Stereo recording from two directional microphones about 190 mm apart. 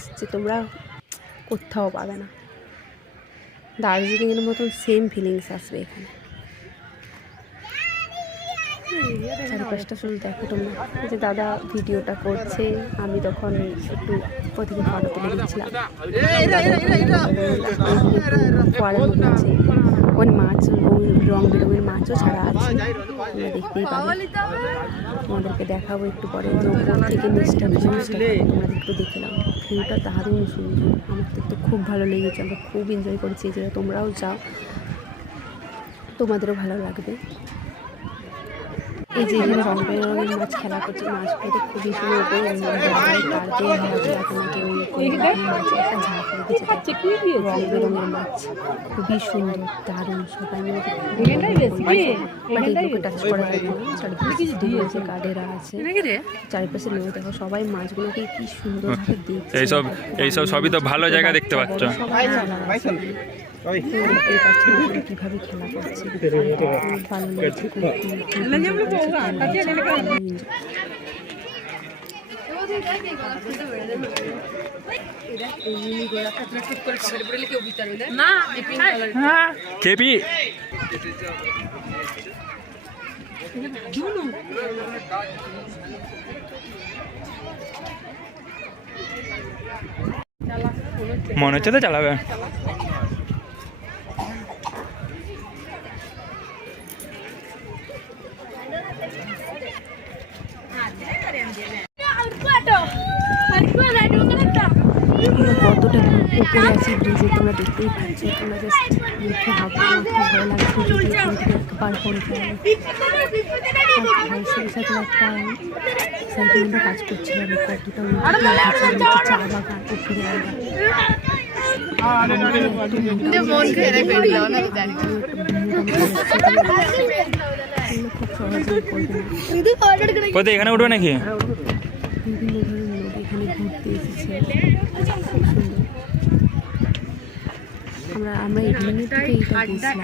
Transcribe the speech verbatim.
যে তোমরা কোথাও পাবে না। দার্জিলিংয়ের মতন সেম ফিলিংস আসবে এখানে। চারপাশটা শুধু দেখো তোমরা। এই যে দাদা ভিডিওটা করছে, আমি তখন একটু ওদিকে ফটো তুলে দিচ্ছিলাম। ওখানে মাছ, রং বেরঙের মাছও ছাড়া আছে, তোমরা দেখতেই পাবে। তোমাদেরকে দেখাবো একটু পরে যে উপর থেকে নিচটা ভিউজটা তোমরা একটু দেখে নাও। ভিউটা দারুণ সুন্দর, আমার তো খুব ভালো লেগেছে, আমরা খুব এনজয় করেছি। যে তোমরাও যাও, তোমাদেরও ভালো লাগবে। এই যে এখানে রং বেরঙের মাছ খেলা করছে, মাছ খেতে খুবই সুন্দর। রং বেরঙের মাছ খুবই সুন্দর, দারুণ। সবাই মিলে টাচ করা যাবে না, চারিপাশে গার্ডেরা আছে, চারিপাশে লেগে দেখো। সবাই মাছগুলোকে কি সুন্দর দেখছে। এইসব এইসব সবই তো ভালো জায়গা দেখতে পাচ্ছ। কিভাবে খেলা করছে, ভালো লাগছে। কেপি মনে হচ্ছে তো চালাবে। কতটা উপরে আছে ব্রিজে তোমরা দেখতেই পাচ্ছ। তোমরা জাস্ট দেখে ভাবো, ভয় লাগছে যদি এখান থেকে একবার পড়ে যায়। ভয়েসের সাথে একটা সাইকেলটা কাজ করছিলাম, কতটা চা বাগান উপরে খুব সহজে এখানে উঠবে নাকি। বিভিন্ন ধরনের লোক এখানে ঘুরতে এসেছে, খুব সুন্দর। আমরা আমরা ইভিনিংয়ের থেকে এইটা গেছিলাম।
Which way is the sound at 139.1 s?
65° left (ahead or behind).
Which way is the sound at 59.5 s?
5° left (ahead or behind).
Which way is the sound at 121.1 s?
40° left (ahead or behind).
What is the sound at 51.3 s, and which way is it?
A woman's voice, 35° left (ahead or behind).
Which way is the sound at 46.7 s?
30° left (ahead or behind).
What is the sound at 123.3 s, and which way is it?
Speech, 15° right (ahead or behind).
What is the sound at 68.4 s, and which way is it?
Speech, 20° right (ahead or behind).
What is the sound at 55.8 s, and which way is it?
Speech, 25° left (ahead or behind).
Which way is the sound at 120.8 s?
25° left (ahead or behind).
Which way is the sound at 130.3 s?
Centre (ahead or behind).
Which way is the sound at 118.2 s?
15° left (ahead or behind).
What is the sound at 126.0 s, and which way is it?
Speech, 30° right (ahead or behind).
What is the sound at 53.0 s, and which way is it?
Speech, 20° left (ahead or behind).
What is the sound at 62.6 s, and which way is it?
Speech, 55° left (ahead or behind).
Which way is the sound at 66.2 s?
50° left (ahead or behind).